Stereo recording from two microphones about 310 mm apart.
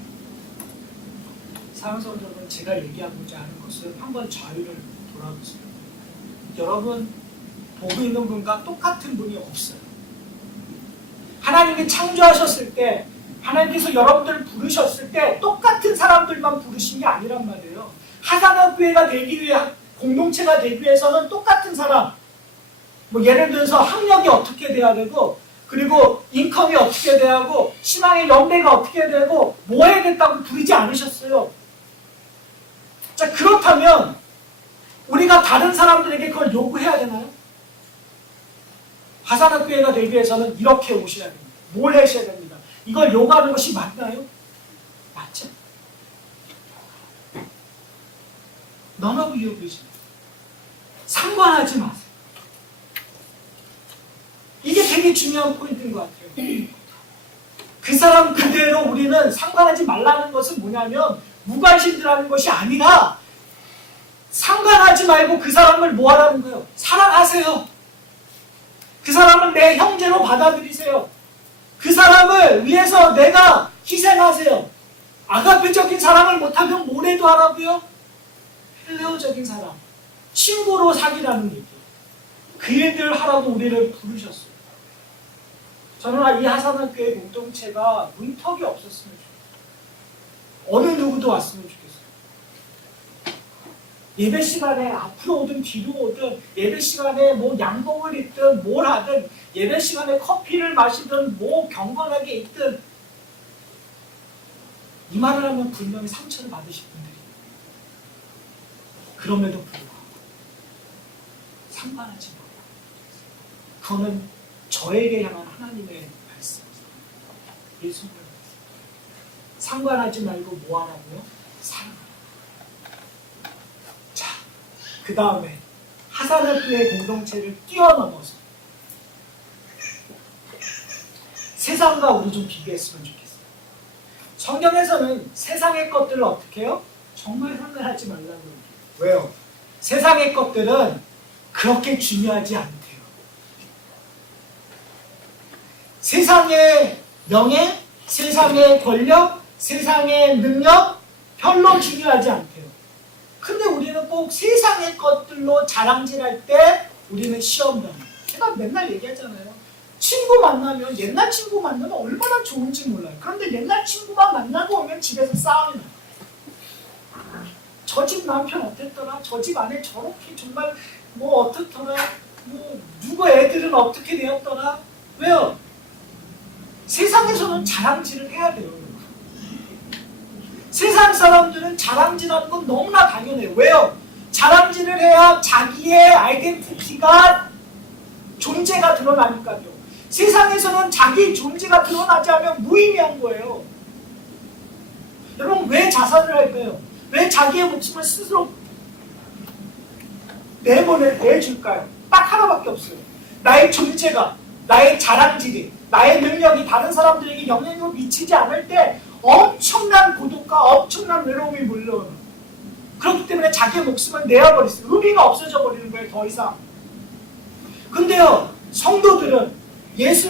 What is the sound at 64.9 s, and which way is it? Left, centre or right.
Speech, centre.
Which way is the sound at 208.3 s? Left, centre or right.
Centre.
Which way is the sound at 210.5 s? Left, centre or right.
Centre.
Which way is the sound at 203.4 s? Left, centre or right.
Centre.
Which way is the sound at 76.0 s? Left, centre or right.
Centre.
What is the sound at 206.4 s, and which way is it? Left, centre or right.
Speech, centre.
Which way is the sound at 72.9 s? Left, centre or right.
Centre.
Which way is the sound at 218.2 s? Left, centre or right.
Centre.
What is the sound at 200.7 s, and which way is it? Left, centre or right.
A woman's voice, centre.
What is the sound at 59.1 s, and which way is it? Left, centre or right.
Speech, centre.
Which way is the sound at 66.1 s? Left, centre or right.
Centre.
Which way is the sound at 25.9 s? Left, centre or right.
Centre.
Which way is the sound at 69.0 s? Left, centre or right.
Centre.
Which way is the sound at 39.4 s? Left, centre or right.
Centre.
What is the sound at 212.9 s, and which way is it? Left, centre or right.
A man's voice, centre.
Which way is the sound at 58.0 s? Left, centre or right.
Centre.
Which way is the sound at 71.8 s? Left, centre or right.
Centre.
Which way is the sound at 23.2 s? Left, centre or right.
Centre.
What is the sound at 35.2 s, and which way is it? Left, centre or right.
A man's voice, centre.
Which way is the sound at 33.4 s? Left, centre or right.
Centre.